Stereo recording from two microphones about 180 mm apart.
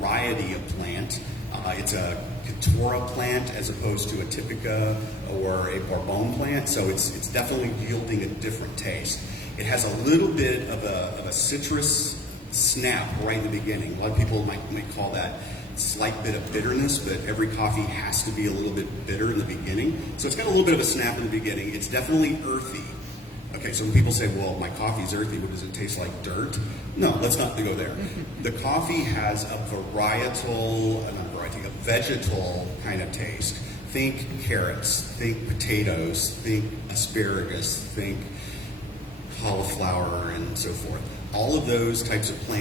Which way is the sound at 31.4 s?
65° left (ahead or behind).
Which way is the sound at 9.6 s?
65° left (ahead or behind).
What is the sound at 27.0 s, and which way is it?
A man's voice, 65° left (ahead or behind).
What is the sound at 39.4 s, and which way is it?
Speech, 65° left (ahead or behind).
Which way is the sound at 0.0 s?
65° left (ahead or behind).